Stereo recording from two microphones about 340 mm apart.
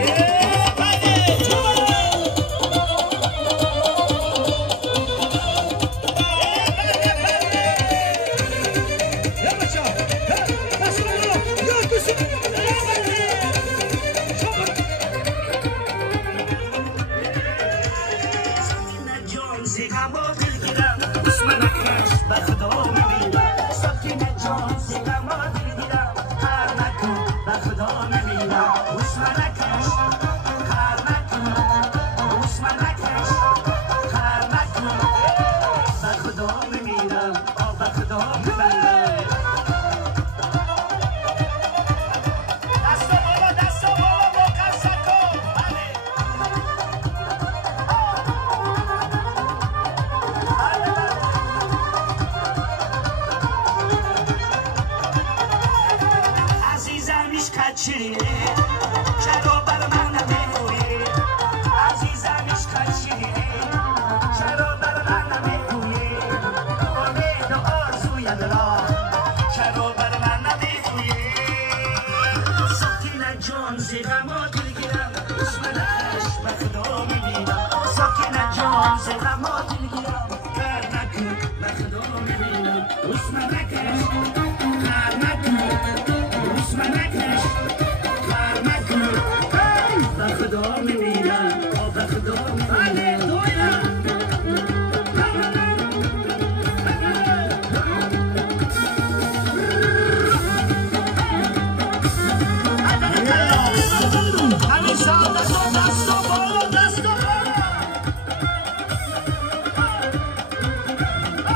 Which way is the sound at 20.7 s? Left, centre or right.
Left.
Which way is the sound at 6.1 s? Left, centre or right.
Centre.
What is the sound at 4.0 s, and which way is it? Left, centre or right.
Music, centre.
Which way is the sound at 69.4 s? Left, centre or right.
Centre.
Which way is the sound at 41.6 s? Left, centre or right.
Right.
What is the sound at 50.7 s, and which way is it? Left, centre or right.
Music, centre.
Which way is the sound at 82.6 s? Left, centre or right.
Left.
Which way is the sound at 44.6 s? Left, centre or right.
Right.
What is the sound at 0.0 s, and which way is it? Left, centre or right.
Music, left.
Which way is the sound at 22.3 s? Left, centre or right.
Left.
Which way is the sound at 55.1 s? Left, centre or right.
Right.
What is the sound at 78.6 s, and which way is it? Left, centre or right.
Music, centre.